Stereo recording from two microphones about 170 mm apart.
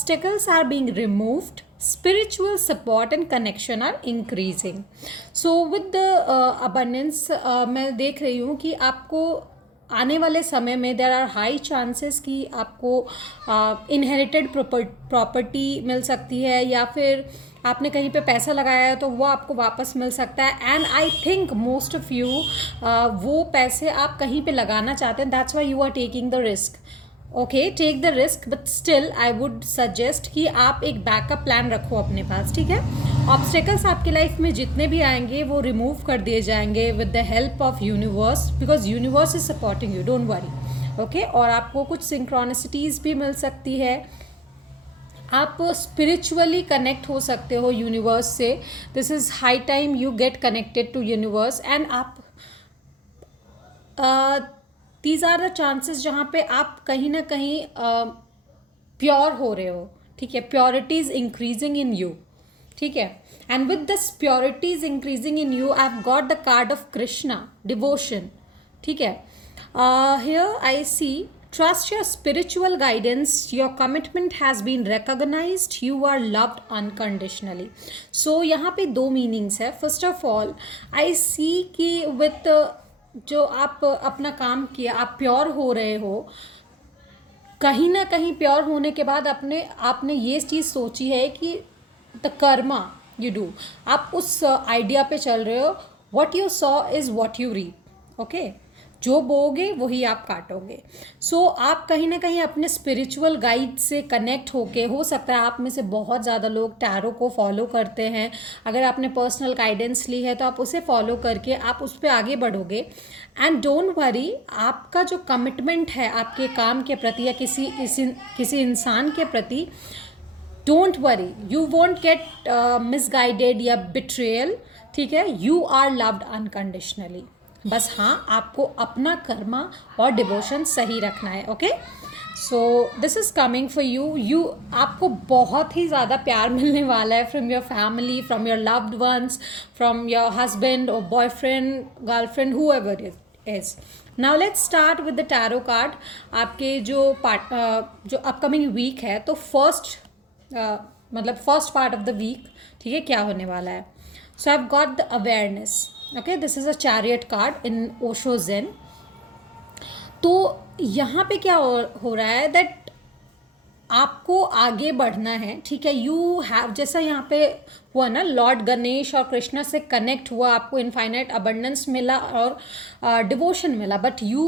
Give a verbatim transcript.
obstacles are being removed, spiritual support and connection are increasing. So with the uh, abundance uh, मैं देख रही हूँ कि आपको आने वाले समय में देयर आर हाई चांसेस कि आपको इनहेरिटेड प्रॉपर्टी मिल सकती है, या फिर आपने कहीं पे पैसा लगाया है तो वो आपको वापस मिल सकता है. And I think most of you वो पैसे आप कहीं पे लगाना चाहते हैं, that's why you are taking the risk. Okay, take the risk, but still I would suggest कि आप एक बैकअप प्लान रखो अपने पास, ठीक है. ऑब्स्टेकल्स आपकी लाइफ में जितने भी आएंगे वो रिमूव कर दिए जाएंगे with the help of universe, because universe is supporting you, don't worry. Okay, और आपको कुछ सिंक्रोनिसिटीज़ भी मिल सकती है, आप स्पिरिचुअली कनेक्ट हो सकते हो यूनिवर्स से. This is high time you get connected to universe. And आप दीज आर द चांसेस जहाँ पे आप कहीं ना कहीं प्योर uh, हो रहे हो, ठीक है. Purity is increasing in you, ठीक है. And with this purity is increasing in you I have got the card of Krishna, devotion, ठीक है. Here I C trust your spiritual guidance, your commitment has been recognized, you are loved unconditionally. So यहाँ पे दो meanings है. First of all I सी कि with जो आप अपना काम किया आप प्योर हो रहे हो, कहीं ना कहीं प्योर होने के बाद अपने आपने ये चीज़ सोची है कि द कर्मा यू डू, आप उस आइडिया पे चल रहे हो, what you saw is what you reap. Okay, जो बोगे वही आप काटोगे. सो so, आप कहीं ना कहीं अपने स्पिरिचुअल गाइड से कनेक्ट होके, हो सकता है आप में से बहुत ज़्यादा लोग टैरो को फॉलो करते हैं, अगर आपने पर्सनल गाइडेंस ली है तो आप उसे फॉलो करके आप उस पर आगे बढ़ोगे. एंड डोंट वरी, आपका जो कमिटमेंट है आपके काम के प्रति या किसी किसी इंसान के प्रति, don't worry, you won't get misguided या बिट्रेयल, ठीक है. You are loved unconditionally. बस हाँ, आपको अपना कर्मा और डिवोशन सही रखना है. Okay, so this is coming for you. You आपको बहुत ही ज़्यादा प्यार मिलने वाला है from your family, from your loved ones, from your husband और boyfriend, girlfriend, whoever it is. Now let's start with the tarot card. आपके जो पार्ट जो अपकमिंग वीक है, तो फर्स्ट मतलब first part of the week, ठीक है, क्या होने वाला है. सो I have got the awareness. Okay, this is a chariot card in Osho Zen. तो यहाँ पे क्या हो, हो रहा है दैट आपको आगे बढ़ना है, ठीक है. यू हैव, जैसा यहाँ पे हुआ ना, लॉर्ड गणेश और कृष्णा से कनेक्ट हुआ, आपको इनफाइनाइट अबंडेंस मिला और डिवोशन uh, मिला, बट यू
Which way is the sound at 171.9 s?
60° right (ahead or behind).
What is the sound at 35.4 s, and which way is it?
A woman's voice, 30° right (ahead or behind).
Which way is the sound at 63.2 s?
30° right (ahead or behind).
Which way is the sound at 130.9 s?
30° right (ahead or behind).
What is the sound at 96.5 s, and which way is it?
A woman's voice, 30° right (ahead or behind).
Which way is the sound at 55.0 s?
35° right (ahead or behind).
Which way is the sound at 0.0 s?
30° right (ahead or behind).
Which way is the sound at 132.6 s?
30° right (ahead or behind).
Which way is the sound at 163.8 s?
30° right (ahead or behind).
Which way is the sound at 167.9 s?
25° right (ahead or behind).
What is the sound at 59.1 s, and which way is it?
A woman's voice, 25° right (ahead or behind).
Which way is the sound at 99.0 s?
30° right (ahead or behind).